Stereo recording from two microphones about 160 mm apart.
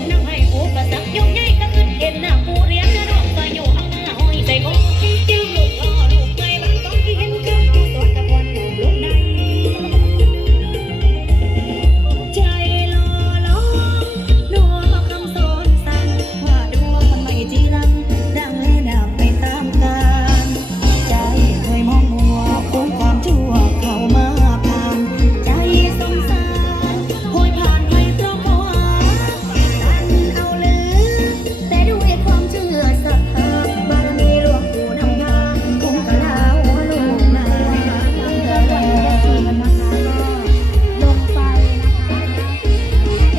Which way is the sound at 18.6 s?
15° right (ahead or behind).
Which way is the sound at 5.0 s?
30° right (ahead or behind).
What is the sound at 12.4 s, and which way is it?
Music, 35° right (ahead or behind).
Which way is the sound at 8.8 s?
50° right (ahead or behind).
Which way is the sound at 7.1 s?
55° right (ahead or behind).